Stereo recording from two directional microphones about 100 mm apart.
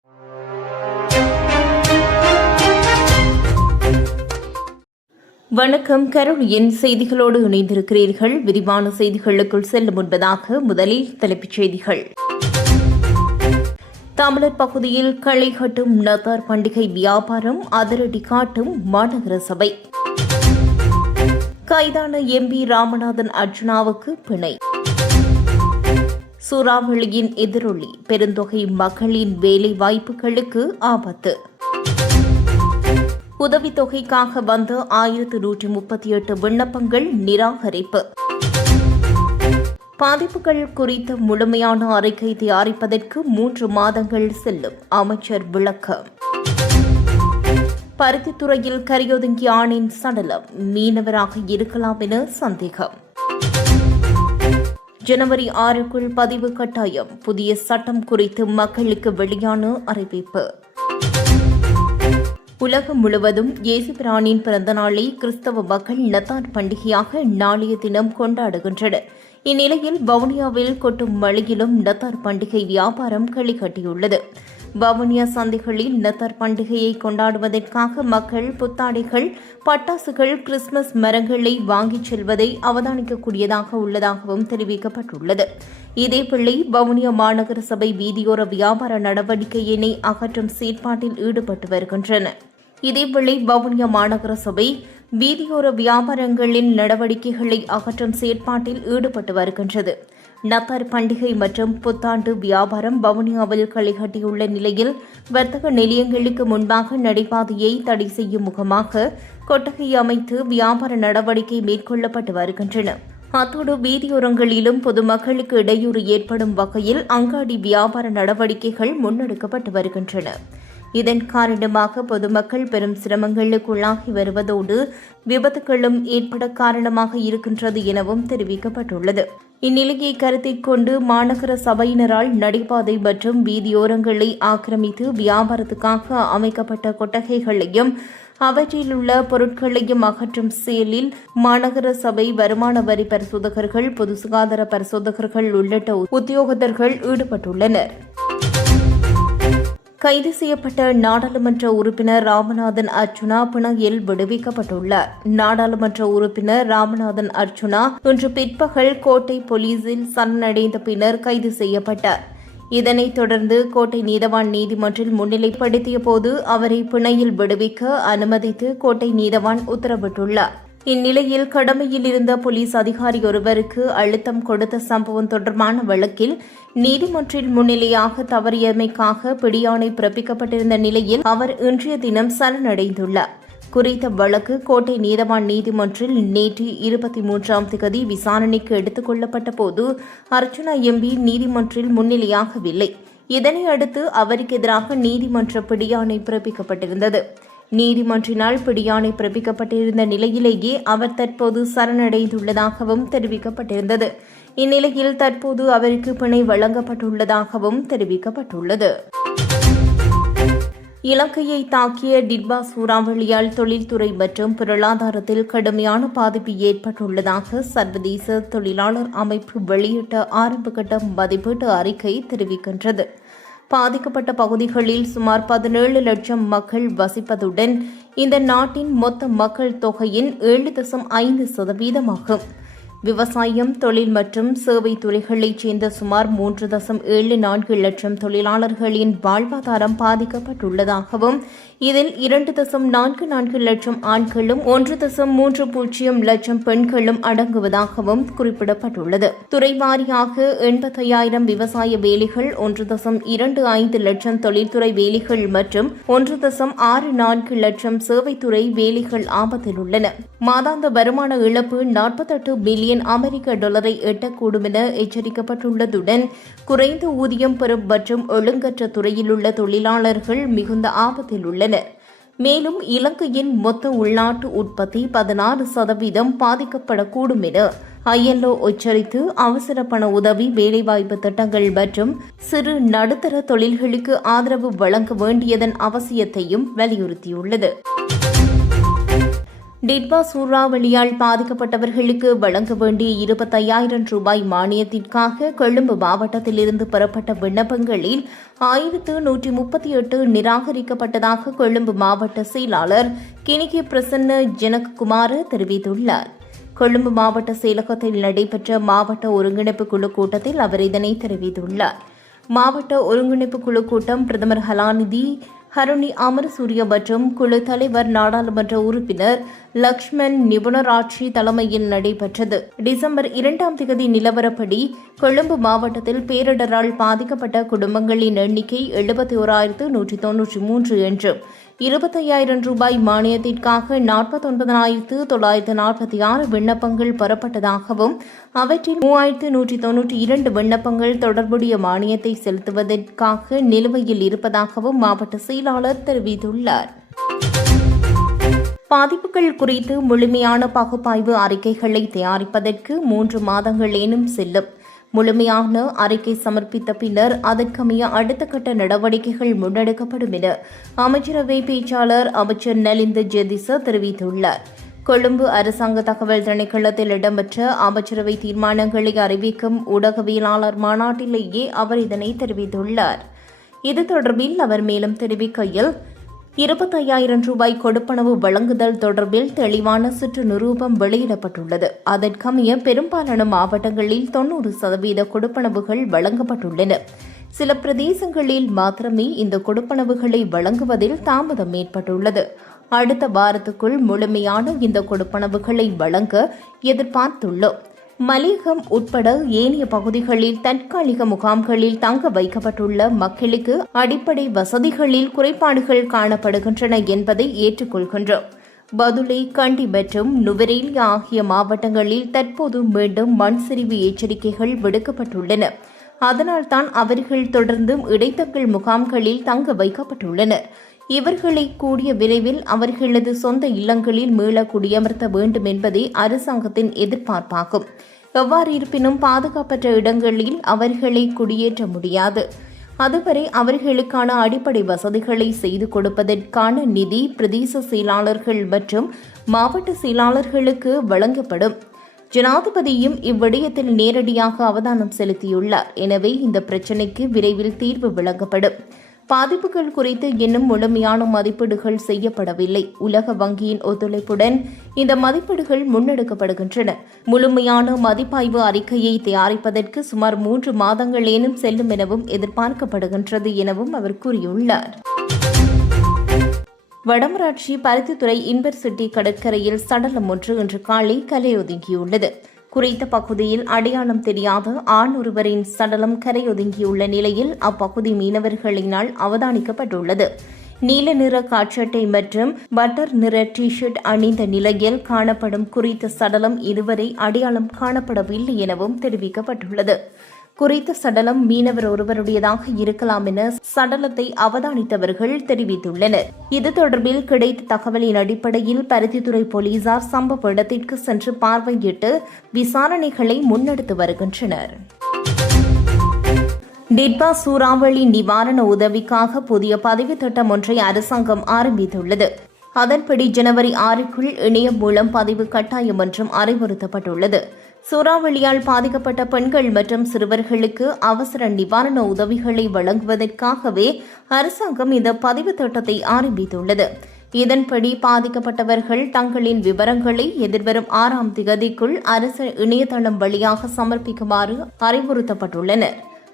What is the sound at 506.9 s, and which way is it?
A woman's voice, 25° left (ahead or behind).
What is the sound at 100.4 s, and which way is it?
A woman's voice, 20° left (ahead or behind).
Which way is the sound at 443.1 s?
35° left (ahead or behind).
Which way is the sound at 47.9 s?
35° left (ahead or behind).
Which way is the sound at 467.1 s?
45° left (ahead or behind).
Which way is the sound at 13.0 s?
Centre (ahead or behind).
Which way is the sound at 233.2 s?
25° left (ahead or behind).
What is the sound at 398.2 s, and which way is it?
A woman's voice, 35° left (ahead or behind).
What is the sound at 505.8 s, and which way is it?
Music, centre (ahead or behind).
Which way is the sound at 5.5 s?
20° left (ahead or behind).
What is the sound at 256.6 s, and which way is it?
A woman's voice, 35° left (ahead or behind).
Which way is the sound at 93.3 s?
30° left (ahead or behind).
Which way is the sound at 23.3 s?
35° left (ahead or behind).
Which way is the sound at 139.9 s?
40° left (ahead or behind).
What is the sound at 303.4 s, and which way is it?
A woman's voice, 30° left (ahead or behind).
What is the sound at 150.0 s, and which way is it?
A woman's voice, 30° left (ahead or behind).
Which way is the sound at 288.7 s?
Centre (ahead or behind).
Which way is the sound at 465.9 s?
Centre (ahead or behind).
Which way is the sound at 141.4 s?
35° left (ahead or behind).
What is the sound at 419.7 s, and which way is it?
Speech, 30° left (ahead or behind).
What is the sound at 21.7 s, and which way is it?
A woman's voice, 35° left (ahead or behind).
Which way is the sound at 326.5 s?
30° left (ahead or behind).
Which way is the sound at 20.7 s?
Centre (ahead or behind).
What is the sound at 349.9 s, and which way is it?
A woman's voice, 20° left (ahead or behind).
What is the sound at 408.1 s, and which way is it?
A woman's voice, 25° left (ahead or behind).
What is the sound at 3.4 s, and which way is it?
Music, centre (ahead or behind).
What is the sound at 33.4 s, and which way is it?
A woman's voice, 35° left (ahead or behind).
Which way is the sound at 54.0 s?
Centre (ahead or behind).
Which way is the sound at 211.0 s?
35° left (ahead or behind).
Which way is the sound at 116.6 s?
40° left (ahead or behind).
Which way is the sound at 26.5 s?
35° left (ahead or behind).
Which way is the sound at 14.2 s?
30° left (ahead or behind).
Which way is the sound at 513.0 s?
30° left (ahead or behind).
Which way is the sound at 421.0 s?
25° left (ahead or behind).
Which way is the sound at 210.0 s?
Centre (ahead or behind).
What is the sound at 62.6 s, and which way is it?
A woman's voice, 30° left (ahead or behind).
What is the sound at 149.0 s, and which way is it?
Music, centre (ahead or behind).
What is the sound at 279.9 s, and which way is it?
A woman's voice, 35° left (ahead or behind).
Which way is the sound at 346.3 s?
50° left (ahead or behind).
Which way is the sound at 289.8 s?
25° left (ahead or behind).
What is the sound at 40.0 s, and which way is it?
A woman's voice, 35° left (ahead or behind).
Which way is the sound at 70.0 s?
35° left (ahead or behind).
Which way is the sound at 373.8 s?
20° left (ahead or behind).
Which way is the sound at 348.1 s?
Centre (ahead or behind).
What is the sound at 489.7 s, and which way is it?
A woman's voice, 25° left (ahead or behind).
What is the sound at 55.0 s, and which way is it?
A woman's voice, 40° left (ahead or behind).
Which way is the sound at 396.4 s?
35° left (ahead or behind).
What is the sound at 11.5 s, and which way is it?
A woman's voice, 15° left (ahead or behind).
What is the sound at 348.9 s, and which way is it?
A woman's voice, 20° left (ahead or behind).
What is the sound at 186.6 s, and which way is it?
A woman's voice, 30° left (ahead or behind).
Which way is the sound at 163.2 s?
35° left (ahead or behind).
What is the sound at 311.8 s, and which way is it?
A woman's voice, 15° left (ahead or behind).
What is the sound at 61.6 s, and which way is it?
Music, centre (ahead or behind).